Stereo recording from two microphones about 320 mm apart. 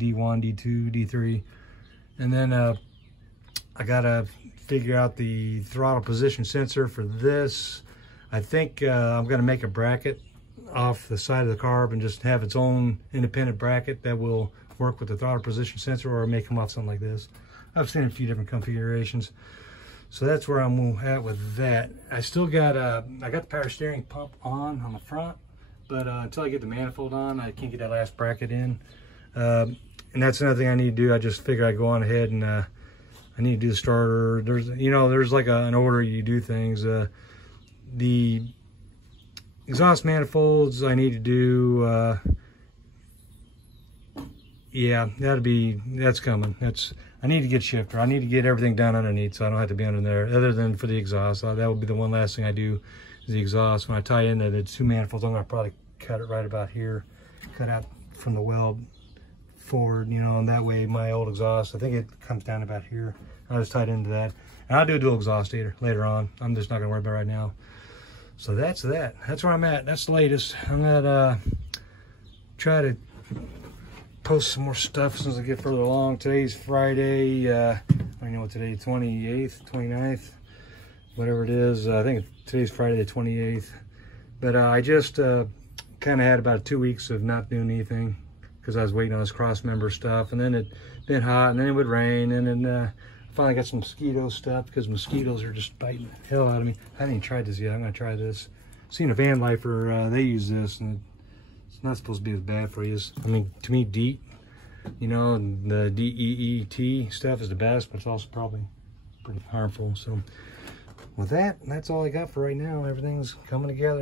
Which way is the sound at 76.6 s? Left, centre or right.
Left.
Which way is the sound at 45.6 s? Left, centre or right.
Centre.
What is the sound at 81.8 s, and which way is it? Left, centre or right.
Speech, left.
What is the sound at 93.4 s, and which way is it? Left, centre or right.
Speech, left.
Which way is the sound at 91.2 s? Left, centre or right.
Centre.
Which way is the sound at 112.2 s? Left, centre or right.
Left.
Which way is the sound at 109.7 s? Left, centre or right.
Centre.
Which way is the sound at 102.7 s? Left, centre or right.
Centre.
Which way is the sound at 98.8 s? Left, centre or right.
Centre.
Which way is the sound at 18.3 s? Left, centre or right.
Centre.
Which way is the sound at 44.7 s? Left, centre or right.
Centre.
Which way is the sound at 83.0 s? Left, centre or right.
Centre.